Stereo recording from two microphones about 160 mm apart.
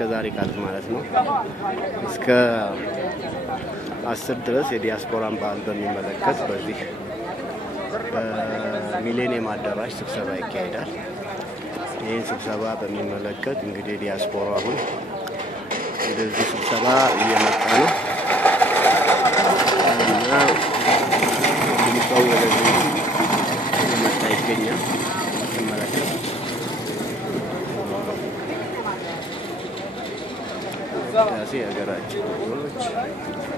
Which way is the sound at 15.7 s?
65° right (ahead or behind).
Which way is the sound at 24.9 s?
60° left (ahead or behind).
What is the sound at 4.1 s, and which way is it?
Speech, 5° left (ahead or behind).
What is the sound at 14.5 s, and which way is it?
Speech, 60° right (ahead or behind).